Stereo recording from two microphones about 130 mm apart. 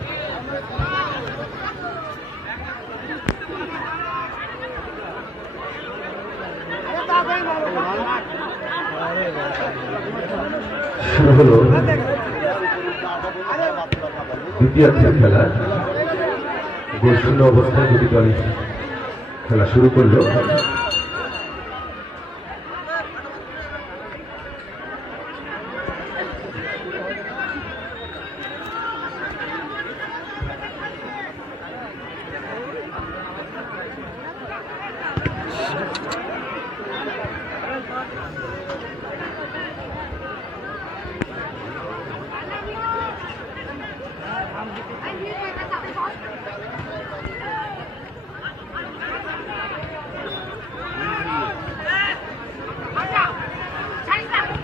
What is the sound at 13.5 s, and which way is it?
Basketball bounce, 20° left (ahead or behind).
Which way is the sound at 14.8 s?
25° left (ahead or behind).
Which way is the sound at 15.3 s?
10° left (ahead or behind).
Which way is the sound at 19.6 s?
10° left (ahead or behind).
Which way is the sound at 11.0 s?
15° left (ahead or behind).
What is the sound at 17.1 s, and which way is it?
A man's voice, 10° left (ahead or behind).